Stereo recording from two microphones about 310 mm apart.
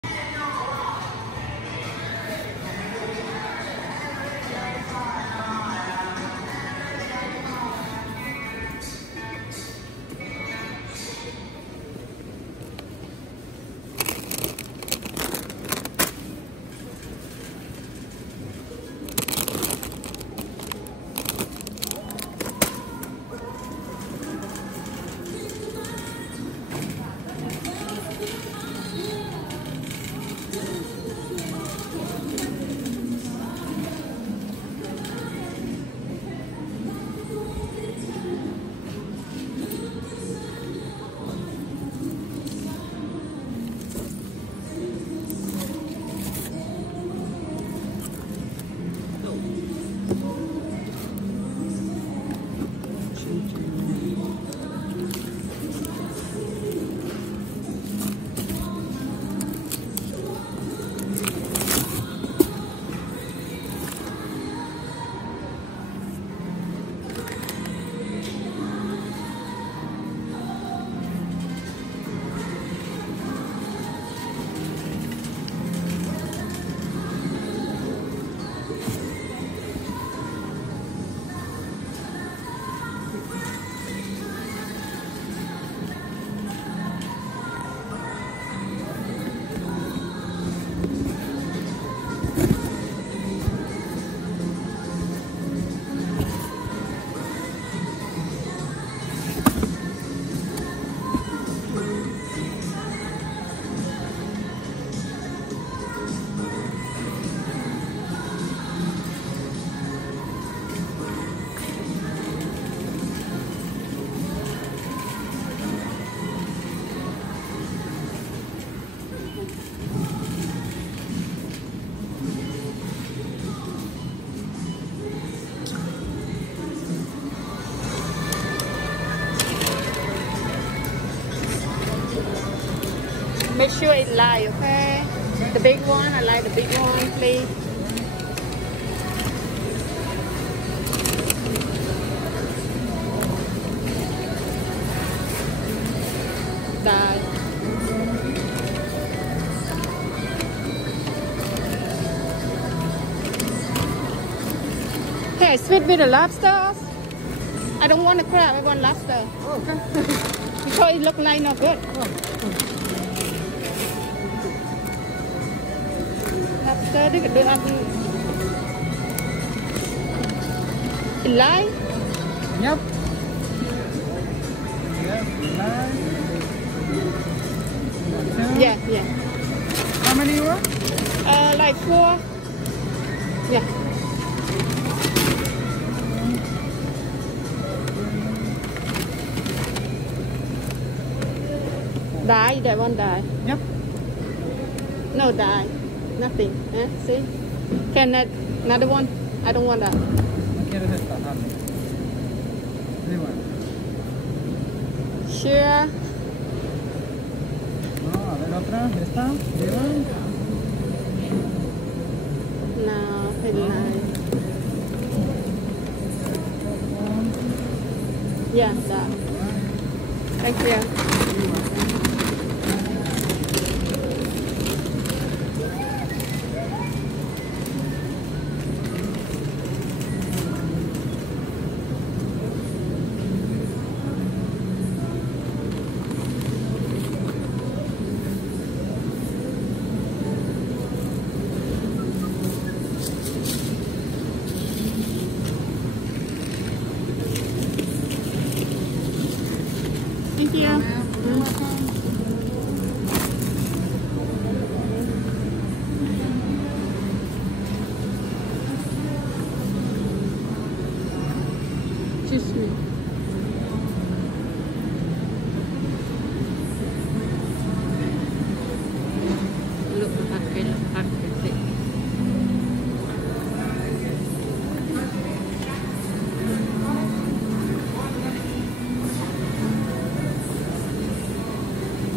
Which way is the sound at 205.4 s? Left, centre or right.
Centre.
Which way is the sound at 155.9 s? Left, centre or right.
Centre.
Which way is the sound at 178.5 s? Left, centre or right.
Right.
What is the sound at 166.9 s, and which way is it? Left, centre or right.
Child singing, right.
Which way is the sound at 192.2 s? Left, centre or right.
Centre.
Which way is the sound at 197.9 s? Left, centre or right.
Centre.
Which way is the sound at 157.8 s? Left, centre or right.
Right.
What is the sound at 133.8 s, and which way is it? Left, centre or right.
Speech, right.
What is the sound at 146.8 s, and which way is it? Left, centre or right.
Music, right.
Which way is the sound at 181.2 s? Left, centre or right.
Right.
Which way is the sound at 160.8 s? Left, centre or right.
Right.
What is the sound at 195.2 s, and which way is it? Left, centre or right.
Speech, right.